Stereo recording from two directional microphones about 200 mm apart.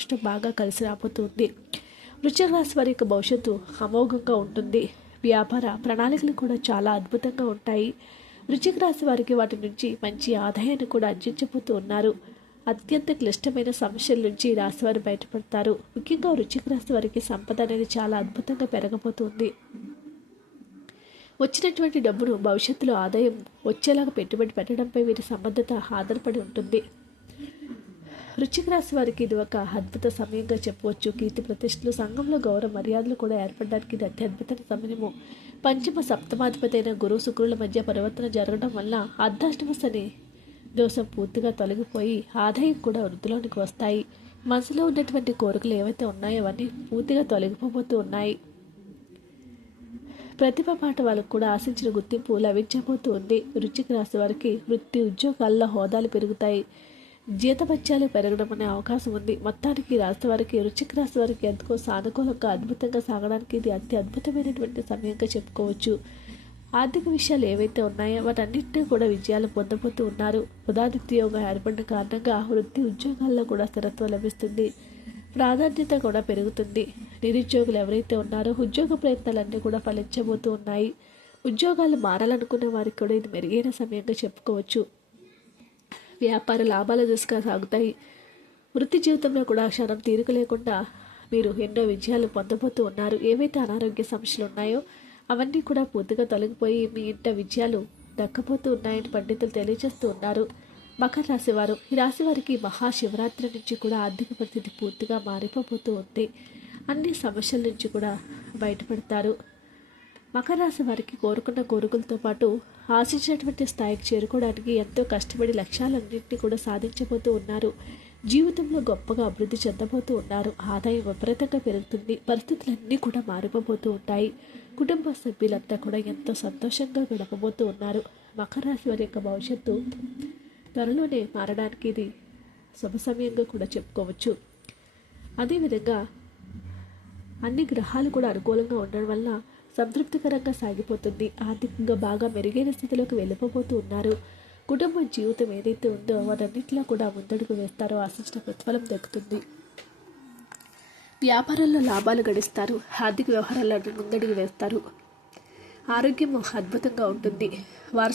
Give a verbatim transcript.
బాగా కలిసి రాబోతుంది. వృశ్చిక రాశి వారి యొక్క భవిష్యత్తు అమోఘంగా ఉంటుంది. వ్యాపార ప్రణాళికలు కూడా చాలా అద్భుతంగా ఉంటాయి. వృశ్చిక రాశి వారికి వాటి నుంచి మంచి ఆదాయాన్ని కూడా అందించబోతూ ఉన్నారు. అత్యంత క్లిష్టమైన సమస్యల నుంచి రాశివారు బయటపడతారు. ముఖ్యంగా వృశ్చిక రాశి వారికి సంపద అనేది చాలా అద్భుతంగా పెరగబోతుంది. వచ్చినటువంటి డబ్బును భవిష్యత్తులో ఆదాయం వచ్చేలాగా పెట్టుబడి పెట్టడంపై వీరి సమర్థత ఆధారపడి ఉంటుంది. వృశ్చిక రాశి వారికి ఇది ఒక అద్భుత సమయంగా చెప్పవచ్చు. కీర్తి ప్రతిష్టలు, సంఘంలో గౌరవ మర్యాదలు కూడా ఏర్పడడానికి ఇది అత్యద్భుతమైన సమయము. పంచమ సప్తమాధిపతి అయిన గురు శుక్రుల మధ్య పరివర్తన జరగడం వల్ల అర్ధాష్టమ శని దోషం పూర్తిగా తొలగిపోయి ఆదాయం కూడా వృద్ధిలోనికి వస్తాయి. మనసులో ఉన్నటువంటి కోరికలు ఏవైతే ఉన్నాయో అవన్నీ పూర్తిగా తొలగిపోతూ ఉన్నాయి. ప్రతిభ పాట వాళ్ళకు కూడా ఆశించిన గుర్తింపు లభించబోతూ ఉంది. వృశ్చిక రాశి వారికి వృత్తి ఉద్యోగాల్లో హోదాలు పెరుగుతాయి. జీతభత్యాలు పెరగడం అనే అవకాశం ఉంది. మొత్తానికి రాశి వారికి వృశ్చిక రాశి వారికి ఎంతో సానుకూలంగా అద్భుతంగా సాగడానికి ఇది అతి అద్భుతమైనటువంటి సమయంగా చెప్పుకోవచ్చు. ఆర్థిక విషయాలు ఏవైతే ఉన్నాయో వాటన్నింటినీ కూడా విజయాలు పొందబోతూ ఉన్నారు. ఉదాదిత్యోగం ఏర్పడిన కారణంగా వృత్తి ఉద్యోగాల్లో కూడా స్థిరత్వం లభిస్తుంది. ప్రాధాన్యత కూడా పెరుగుతుంది. నిరుద్యోగులు ఎవరైతే ఉన్నారో ఉద్యోగ ప్రయత్నాలన్నీ కూడా ఫలించబోతూ ఉన్నాయి. ఉద్యోగాలు మారాలనుకునే వారికి కూడా ఇది మెరుగైన సమయంగా చెప్పుకోవచ్చు. వ్యాపార లాభాల దిశగా సాగుతాయి. వృత్తి జీవితంలో కూడా క్షణం తీరిక లేకుండా మీరు ఎన్నో విజయాలు పొందబోతూ ఉన్నారు. ఏవైతే అనారోగ్య సమస్యలు ఉన్నాయో అవన్నీ కూడా పూర్తిగా తొలగిపోయి మీ ఇంట విజయాలు దక్కబోతూ ఉన్నాయని పండితులు తెలియజేస్తూ ఉన్నారు. మకర రాశి వారు, ఈ రాశి వారికి మహాశివరాత్రి నుంచి కూడా ఆర్థిక పరిస్థితి పూర్తిగా మారిపోతూ ఉంది. అన్ని సమస్యల నుంచి కూడా బయటపడతారు. మకర రాశి వారికి కోరుకున్న కోరికలతో పాటు ఆశించినటువంటి స్థాయికి చేరుకోవడానికి ఎంతో కష్టపడి లక్ష్యాలన్నింటినీ కూడా సాధించబోతూ ఉన్నారు. జీవితంలో గొప్పగా అభివృద్ధి చెందబోతూ ఉన్నారు. ఆదాయం విపరీతంగా పెరుగుతుంది. పరిస్థితులన్నీ కూడా మారిపోతూ ఉంటాయి. కుటుంబ సభ్యులంతా కూడా ఎంతో సంతోషంగా గడపబోతూ ఉన్నారు. మకర రాశి వారి యొక్క భవిష్యత్తు త్వరలోనే మారడానికి ఇది శుభ సమయంగా కూడా చెప్పుకోవచ్చు. అదేవిధంగా అన్ని గ్రహాలు కూడా అనుకూలంగా ఉండడం వల్ల సంతృప్తికరంగా సాగిపోతుంది. ఆర్థికంగా బాగా మెరుగైన స్థితిలోకి వెళ్ళిపోతూ ఉన్నారు. కుటుంబ జీవితం ఏదైతే ఉందో వాటన్నింటిలో కూడా ముందడుగు వేస్తారో ఆశించిన ప్రతిఫలం దక్కుతుంది. వ్యాపారంలో లాభాలు గడిస్తారు. ఆర్థిక వ్యవహారాల్లో ముందడుగు వేస్తారు. ఆరోగ్యం అద్భుతంగా ఉంటుంది. వారు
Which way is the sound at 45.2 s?
35° left (ahead or behind).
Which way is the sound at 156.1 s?
Centre (ahead or behind).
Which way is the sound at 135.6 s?
40° left (ahead or behind).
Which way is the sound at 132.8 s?
35° left (ahead or behind).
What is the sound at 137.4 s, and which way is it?
A woman's voice, 40° left (ahead or behind).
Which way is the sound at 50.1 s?
35° left (ahead or behind).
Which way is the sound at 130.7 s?
40° left (ahead or behind).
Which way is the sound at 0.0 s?
40° left (ahead or behind).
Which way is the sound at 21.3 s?
35° left (ahead or behind).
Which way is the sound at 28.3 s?
35° left (ahead or behind).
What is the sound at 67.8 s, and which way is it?
A woman's voice, 40° left (ahead or behind).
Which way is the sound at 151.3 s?
25° left (ahead or behind).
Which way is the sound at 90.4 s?
35° left (ahead or behind).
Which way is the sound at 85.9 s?
40° left (ahead or behind).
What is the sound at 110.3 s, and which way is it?
Speech, 40° left (ahead or behind).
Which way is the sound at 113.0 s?
35° left (ahead or behind).